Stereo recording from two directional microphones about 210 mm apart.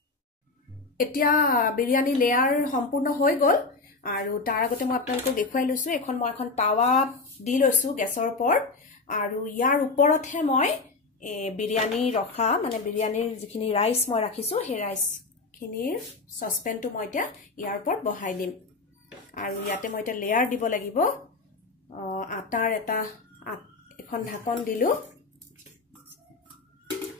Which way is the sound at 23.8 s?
40° left (ahead or behind).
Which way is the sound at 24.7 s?
40° left (ahead or behind).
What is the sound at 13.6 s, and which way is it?
A woman's voice, 30° left (ahead or behind).